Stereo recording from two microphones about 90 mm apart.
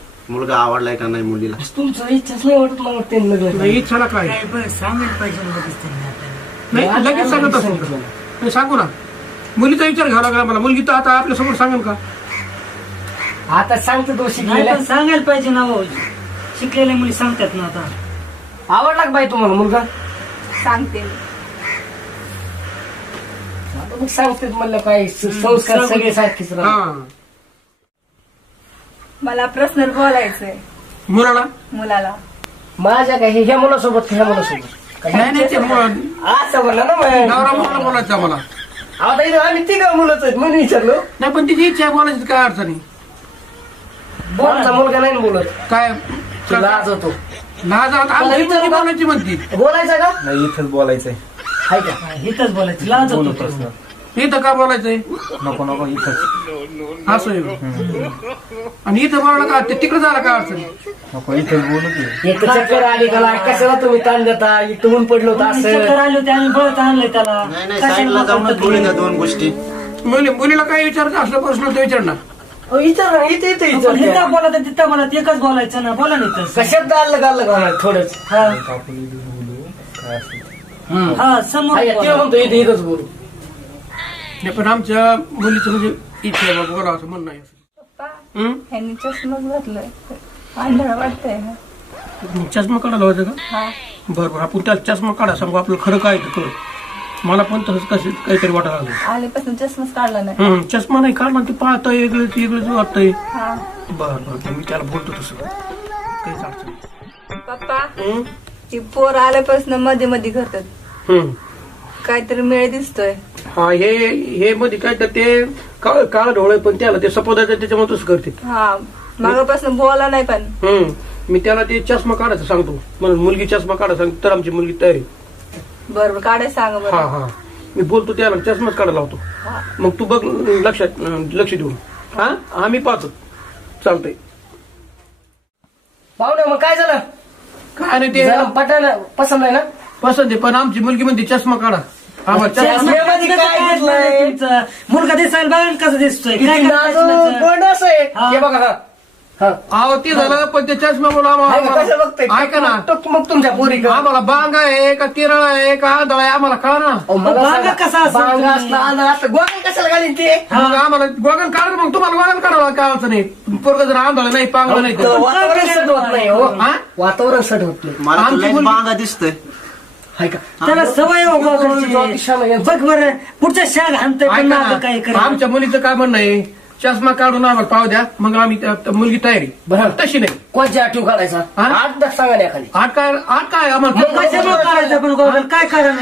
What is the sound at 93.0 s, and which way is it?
Speech, 5° right (ahead or behind).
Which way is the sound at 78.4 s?
15° right (ahead or behind).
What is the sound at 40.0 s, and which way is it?
A man's voice, 20° right (ahead or behind).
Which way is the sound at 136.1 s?
25° right (ahead or behind).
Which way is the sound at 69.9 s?
Centre (ahead or behind).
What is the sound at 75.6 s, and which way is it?
A man's voice, 5° right (ahead or behind).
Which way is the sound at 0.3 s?
Centre (ahead or behind).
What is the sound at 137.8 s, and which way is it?
Speech, 10° left (ahead or behind).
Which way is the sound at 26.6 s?
Centre (ahead or behind).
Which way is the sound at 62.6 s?
15° right (ahead or behind).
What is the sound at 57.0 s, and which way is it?
A man's voice, centre (ahead or behind).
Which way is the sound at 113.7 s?
15° left (ahead or behind).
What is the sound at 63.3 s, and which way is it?
A man's voice, 15° right (ahead or behind).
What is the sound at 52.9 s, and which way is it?
A man's voice, 15° right (ahead or behind).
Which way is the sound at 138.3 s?
20° right (ahead or behind).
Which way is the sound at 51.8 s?
Centre (ahead or behind).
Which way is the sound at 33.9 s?
5° right (ahead or behind).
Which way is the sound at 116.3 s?
5° left (ahead or behind).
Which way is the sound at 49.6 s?
25° right (ahead or behind).